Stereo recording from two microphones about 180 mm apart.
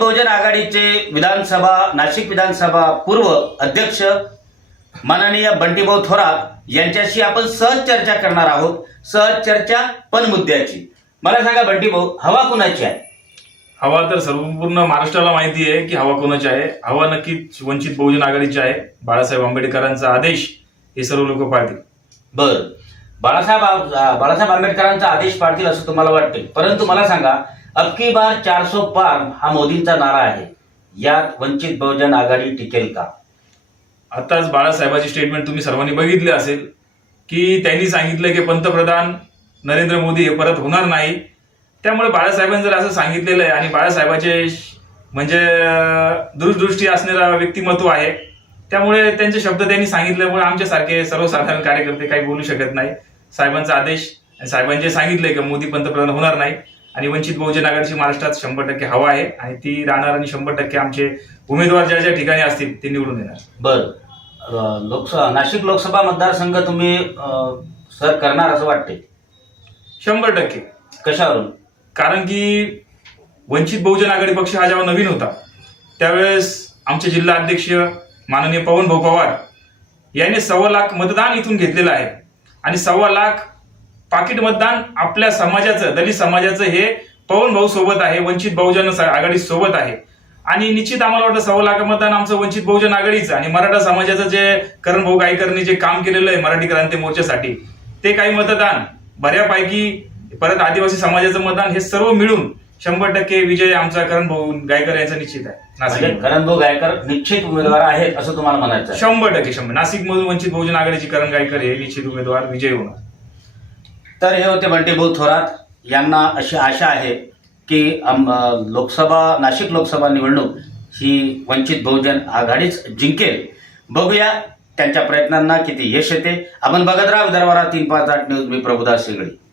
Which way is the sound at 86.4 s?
Centre (ahead or behind).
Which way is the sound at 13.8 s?
Centre (ahead or behind).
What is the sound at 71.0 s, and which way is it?
Speech, 10° left (ahead or behind).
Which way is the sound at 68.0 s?
5° left (ahead or behind).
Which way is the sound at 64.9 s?
10° left (ahead or behind).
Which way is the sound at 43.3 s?
Centre (ahead or behind).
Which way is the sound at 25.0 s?
10° left (ahead or behind).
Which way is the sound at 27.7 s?
10° left (ahead or behind).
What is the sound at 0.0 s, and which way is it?
Speech, 15° left (ahead or behind).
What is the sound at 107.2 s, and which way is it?
Speech, 10° left (ahead or behind).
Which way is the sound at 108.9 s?
Centre (ahead or behind).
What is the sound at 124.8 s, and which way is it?
Speech, 15° left (ahead or behind).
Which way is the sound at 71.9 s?
5° right (ahead or behind).